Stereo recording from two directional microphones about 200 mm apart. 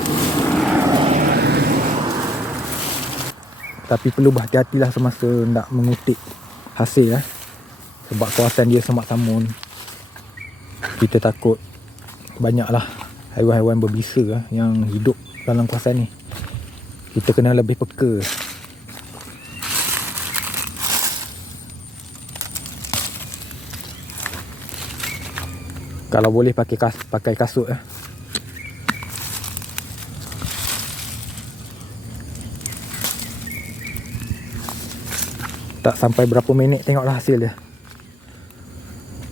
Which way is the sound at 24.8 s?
Centre (ahead or behind).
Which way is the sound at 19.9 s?
10° right (ahead or behind).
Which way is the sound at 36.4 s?
15° left (ahead or behind).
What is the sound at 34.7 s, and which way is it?
Walk, 5° right (ahead or behind).